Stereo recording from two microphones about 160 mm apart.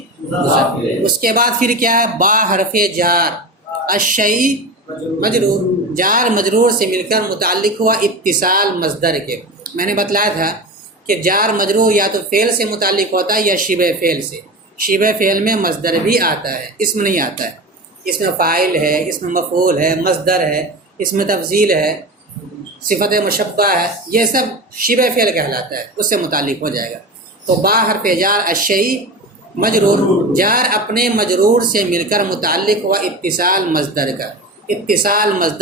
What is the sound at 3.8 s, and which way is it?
Speech, 60° right (ahead or behind).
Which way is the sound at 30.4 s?
65° right (ahead or behind).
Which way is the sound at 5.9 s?
60° right (ahead or behind).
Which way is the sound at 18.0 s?
65° right (ahead or behind).